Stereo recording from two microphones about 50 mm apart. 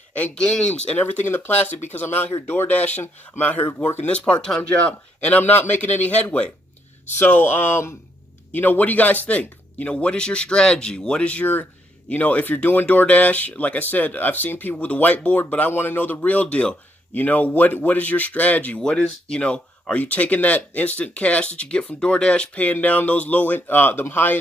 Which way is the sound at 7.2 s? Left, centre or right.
Left.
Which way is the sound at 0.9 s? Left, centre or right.
Left.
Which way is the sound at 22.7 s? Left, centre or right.
Left.